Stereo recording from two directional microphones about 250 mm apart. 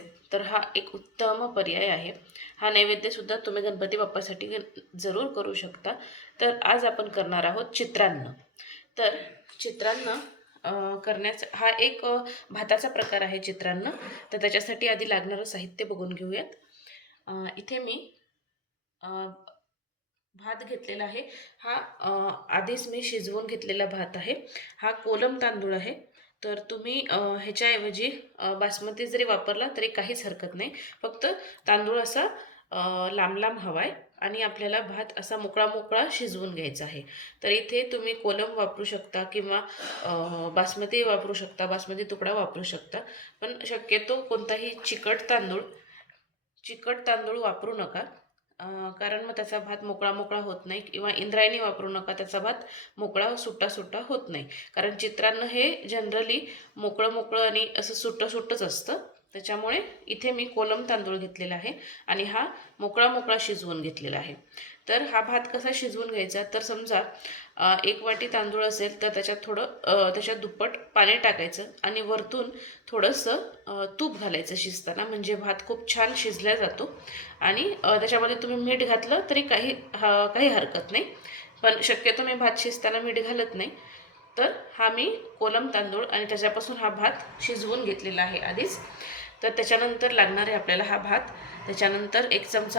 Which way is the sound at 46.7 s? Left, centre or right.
Left.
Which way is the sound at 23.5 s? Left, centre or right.
Left.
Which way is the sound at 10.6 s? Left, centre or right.
Left.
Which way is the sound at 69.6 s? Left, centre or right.
Left.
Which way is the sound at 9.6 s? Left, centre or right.
Centre.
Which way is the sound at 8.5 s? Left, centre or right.
Left.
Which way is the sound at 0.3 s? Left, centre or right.
Left.